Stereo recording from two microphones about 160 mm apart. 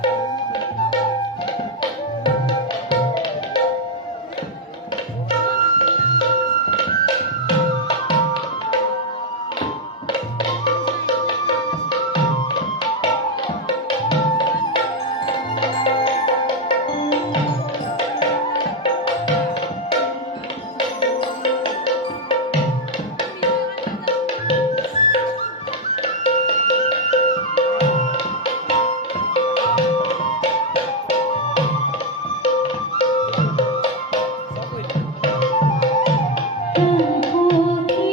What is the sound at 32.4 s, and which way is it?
Music, 35° left (ahead or behind).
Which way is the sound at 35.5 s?
40° left (ahead or behind).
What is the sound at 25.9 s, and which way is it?
Music, 35° left (ahead or behind).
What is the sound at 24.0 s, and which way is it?
Music, 35° left (ahead or behind).